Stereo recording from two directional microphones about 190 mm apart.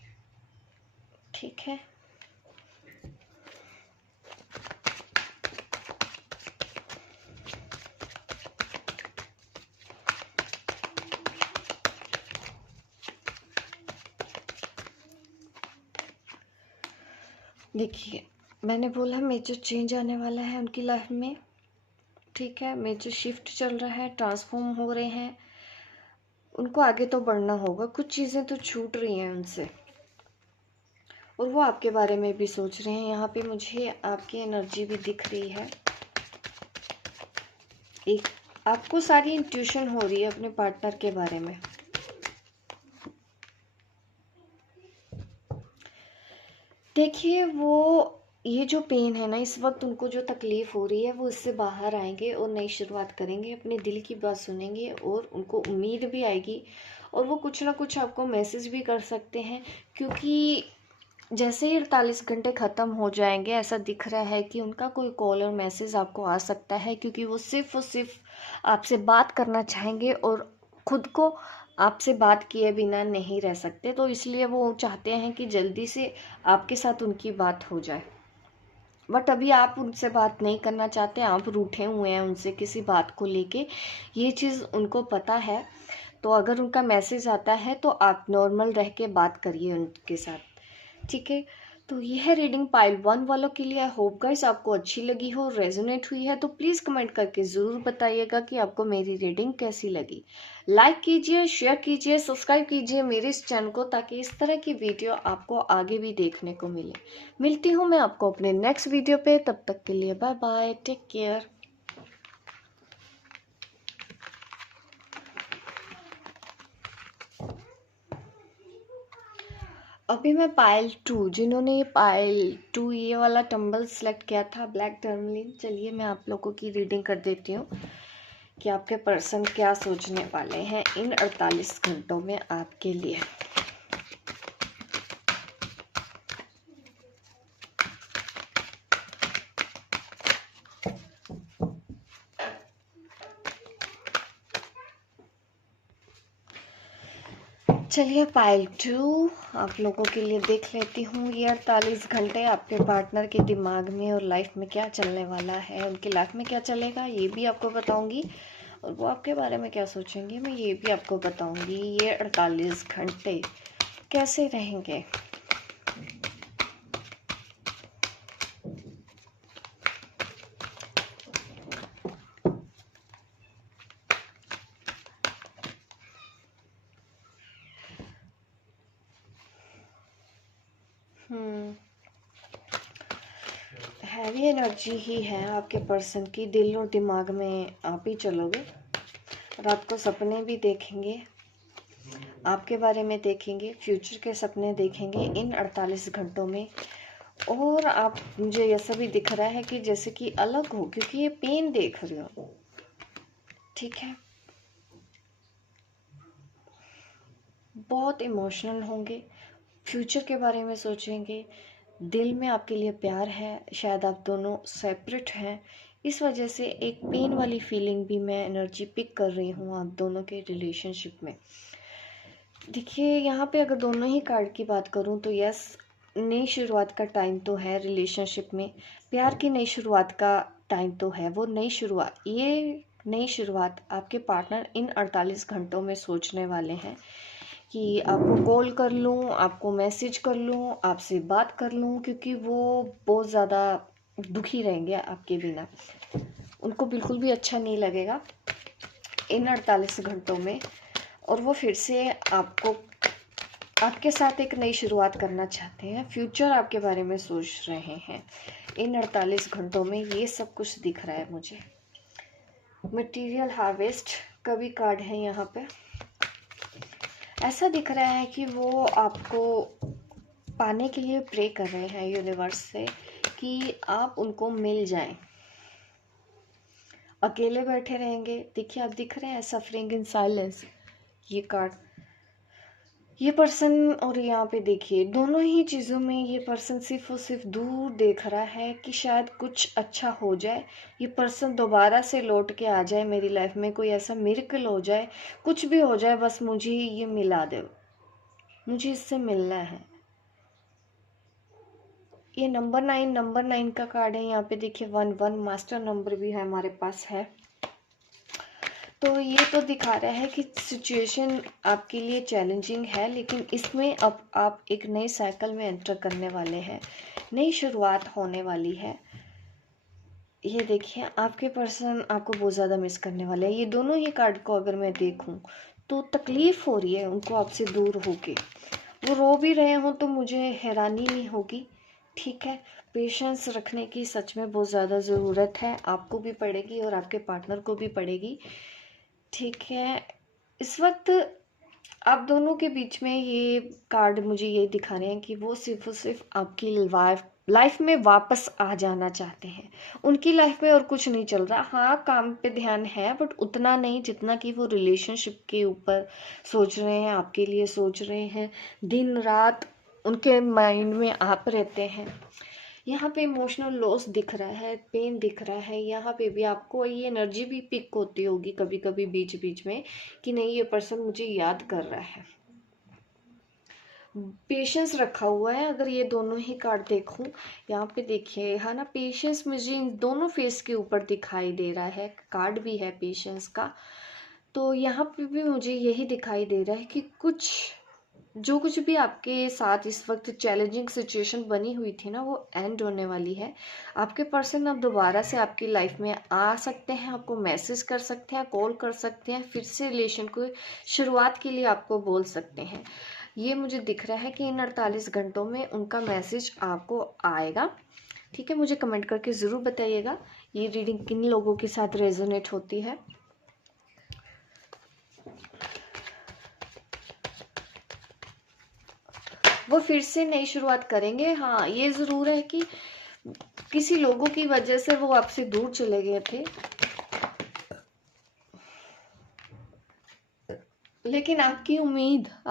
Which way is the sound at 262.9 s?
35° left (ahead or behind).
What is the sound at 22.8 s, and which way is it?
Speech, 30° left (ahead or behind).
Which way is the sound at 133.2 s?
15° left (ahead or behind).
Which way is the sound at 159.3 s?
35° left (ahead or behind).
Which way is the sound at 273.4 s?
45° left (ahead or behind).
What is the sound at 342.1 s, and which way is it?
Speech, 40° left (ahead or behind).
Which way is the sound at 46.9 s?
35° left (ahead or behind).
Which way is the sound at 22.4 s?
30° left (ahead or behind).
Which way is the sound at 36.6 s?
20° left (ahead or behind).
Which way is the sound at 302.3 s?
40° left (ahead or behind).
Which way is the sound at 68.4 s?
35° left (ahead or behind).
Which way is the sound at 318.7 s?
35° left (ahead or behind).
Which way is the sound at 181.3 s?
45° left (ahead or behind).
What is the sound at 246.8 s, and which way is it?
Speech, 25° left (ahead or behind).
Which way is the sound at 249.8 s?
25° left (ahead or behind).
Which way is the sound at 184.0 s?
35° left (ahead or behind).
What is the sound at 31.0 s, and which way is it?
Speech, 30° left (ahead or behind).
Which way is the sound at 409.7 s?
30° left (ahead or behind).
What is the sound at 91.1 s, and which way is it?
A woman's voice, 40° left (ahead or behind).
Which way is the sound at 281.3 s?
35° left (ahead or behind).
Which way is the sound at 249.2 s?
40° left (ahead or behind).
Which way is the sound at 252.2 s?
25° left (ahead or behind).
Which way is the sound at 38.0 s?
30° left (ahead or behind).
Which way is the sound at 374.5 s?
35° left (ahead or behind).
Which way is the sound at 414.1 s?
15° left (ahead or behind).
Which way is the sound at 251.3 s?
40° left (ahead or behind).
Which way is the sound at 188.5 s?
25° left (ahead or behind).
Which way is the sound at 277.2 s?
35° left (ahead or behind).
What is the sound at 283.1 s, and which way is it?
Speech, 40° left (ahead or behind).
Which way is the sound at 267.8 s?
40° left (ahead or behind).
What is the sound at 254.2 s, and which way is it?
Speech, 40° left (ahead or behind).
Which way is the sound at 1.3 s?
35° left (ahead or behind).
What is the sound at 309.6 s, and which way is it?
A woman's voice, 40° left (ahead or behind).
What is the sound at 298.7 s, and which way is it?
A woman's voice, 40° left (ahead or behind).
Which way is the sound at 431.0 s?
35° left (ahead or behind).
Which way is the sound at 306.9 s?
30° left (ahead or behind).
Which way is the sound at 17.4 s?
35° left (ahead or behind).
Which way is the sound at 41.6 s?
15° left (ahead or behind).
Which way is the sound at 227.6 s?
30° left (ahead or behind).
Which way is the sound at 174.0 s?
15° left (ahead or behind).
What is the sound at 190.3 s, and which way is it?
Speech, 40° left (ahead or behind).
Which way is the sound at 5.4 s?
15° left (ahead or behind).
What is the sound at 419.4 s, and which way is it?
Speech, 25° left (ahead or behind).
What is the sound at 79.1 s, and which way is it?
A woman's voice, 30° left (ahead or behind).